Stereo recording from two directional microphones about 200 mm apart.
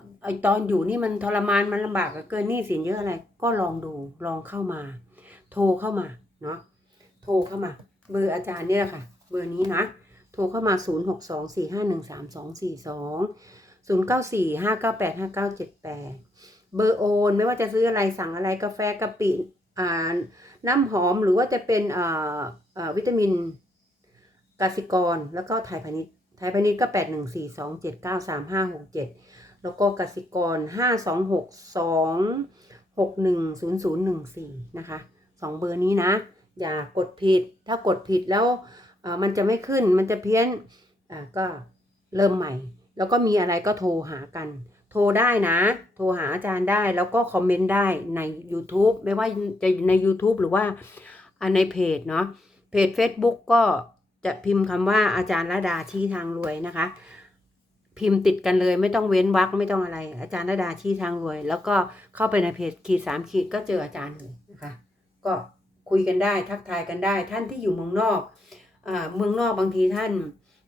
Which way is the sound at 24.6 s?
15° right (ahead or behind).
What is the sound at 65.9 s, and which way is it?
Speech, 5° right (ahead or behind).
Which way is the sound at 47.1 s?
10° right (ahead or behind).